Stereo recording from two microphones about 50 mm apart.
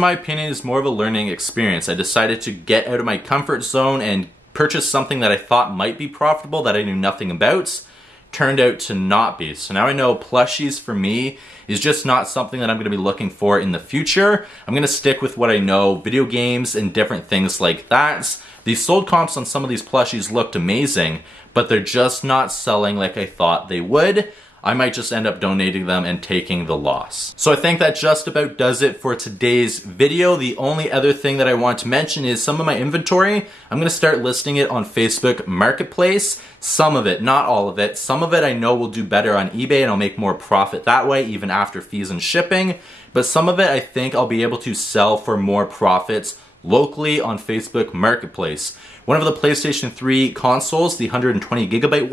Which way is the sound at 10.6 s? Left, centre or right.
Right.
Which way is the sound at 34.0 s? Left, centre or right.
Right.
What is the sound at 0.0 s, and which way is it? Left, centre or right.
Speech, centre.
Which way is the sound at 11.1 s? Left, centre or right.
Centre.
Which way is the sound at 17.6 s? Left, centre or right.
Centre.